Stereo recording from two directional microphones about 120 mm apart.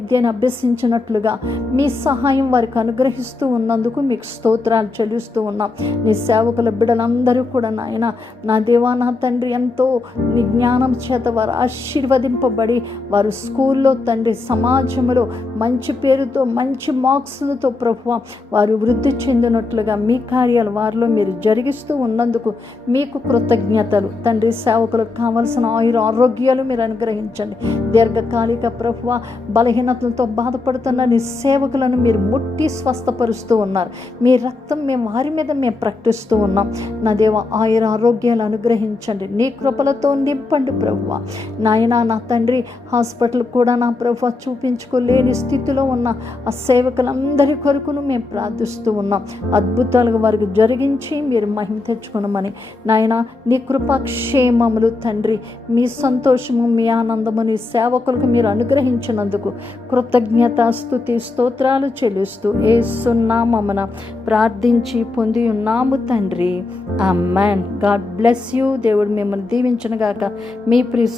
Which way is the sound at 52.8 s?
20° right (ahead or behind).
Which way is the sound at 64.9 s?
5° right (ahead or behind).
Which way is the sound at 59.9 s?
15° right (ahead or behind).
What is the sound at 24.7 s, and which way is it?
A woman's voice, 20° right (ahead or behind).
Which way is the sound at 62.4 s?
15° right (ahead or behind).